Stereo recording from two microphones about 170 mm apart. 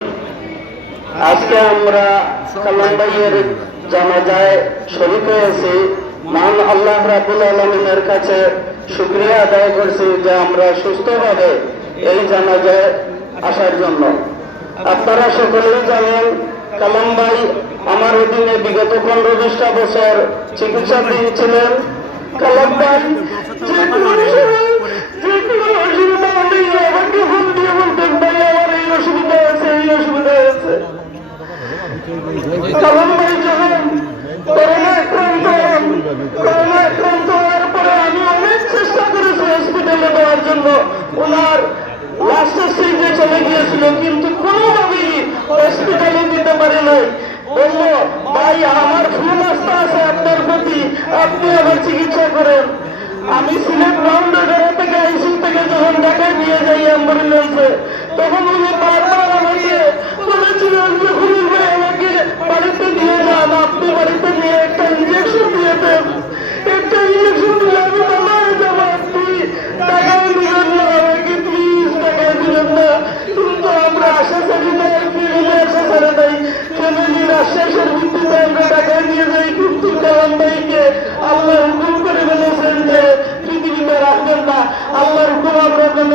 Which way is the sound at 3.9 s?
30° right (ahead or behind).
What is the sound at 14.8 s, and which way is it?
A man's voice, 30° right (ahead or behind).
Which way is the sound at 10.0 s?
30° right (ahead or behind).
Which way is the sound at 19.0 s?
30° right (ahead or behind).